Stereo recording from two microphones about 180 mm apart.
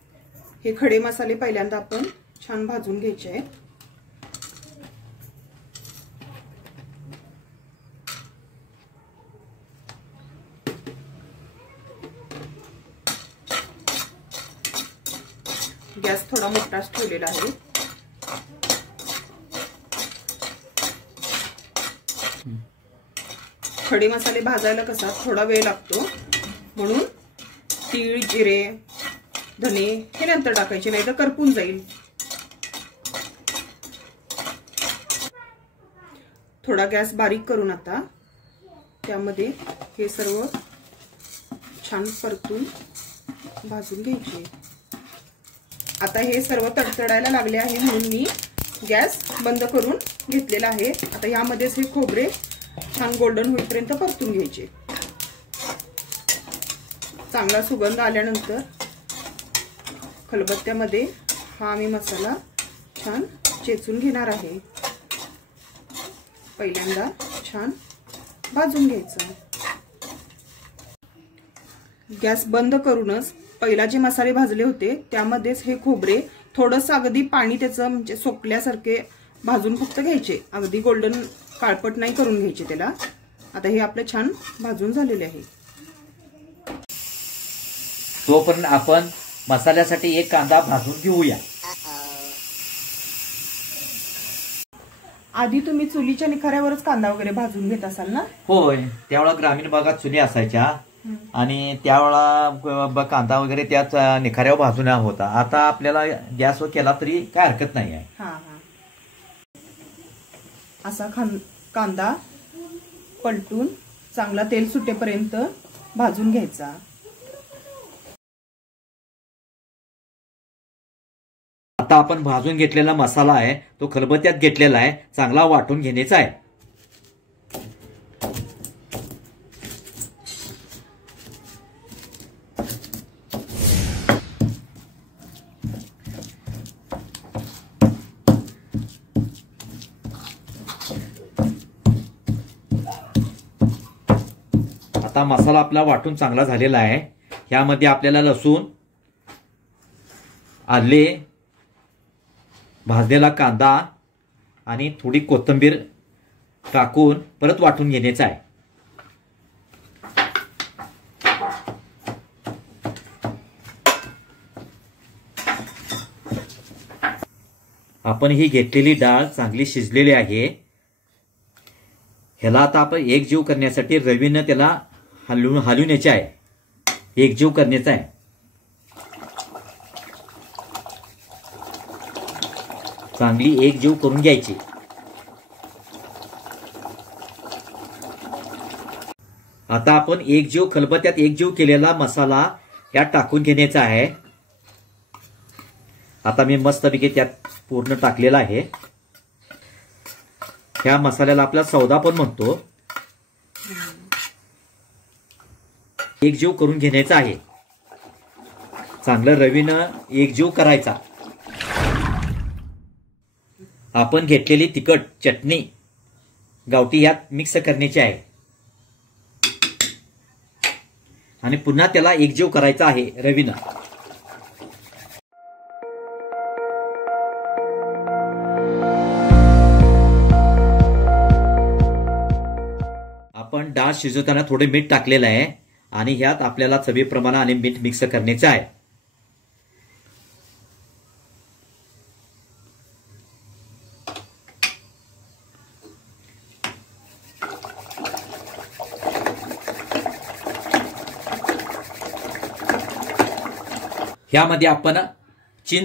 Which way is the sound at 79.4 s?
85° left.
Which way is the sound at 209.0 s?
65° left (ahead or behind).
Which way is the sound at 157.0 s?
70° left (ahead or behind).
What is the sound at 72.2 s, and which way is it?
A woman's voice, 85° left.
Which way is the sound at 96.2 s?
10° right (ahead or behind).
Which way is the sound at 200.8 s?
55° left (ahead or behind).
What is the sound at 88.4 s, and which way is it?
Speech, 55° left (ahead or behind).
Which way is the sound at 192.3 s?
50° left (ahead or behind).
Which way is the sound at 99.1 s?
55° left (ahead or behind).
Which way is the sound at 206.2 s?
80° left.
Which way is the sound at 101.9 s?
10° left (ahead or behind).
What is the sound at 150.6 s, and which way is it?
Speech, 75° left (ahead or behind).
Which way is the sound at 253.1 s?
15° left (ahead or behind).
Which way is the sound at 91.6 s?
Centre (ahead or behind).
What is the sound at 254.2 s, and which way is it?
Speech, 65° left (ahead or behind).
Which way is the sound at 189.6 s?
65° left (ahead or behind).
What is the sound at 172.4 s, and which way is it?
A man's voice, 55° left (ahead or behind).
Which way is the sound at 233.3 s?
70° left (ahead or behind).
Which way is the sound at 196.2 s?
55° left (ahead or behind).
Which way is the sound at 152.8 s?
75° left (ahead or behind).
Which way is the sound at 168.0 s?
80° left.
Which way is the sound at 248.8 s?
15° left (ahead or behind).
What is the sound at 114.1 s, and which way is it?
Speech, centre (ahead or behind).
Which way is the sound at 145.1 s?
65° left (ahead or behind).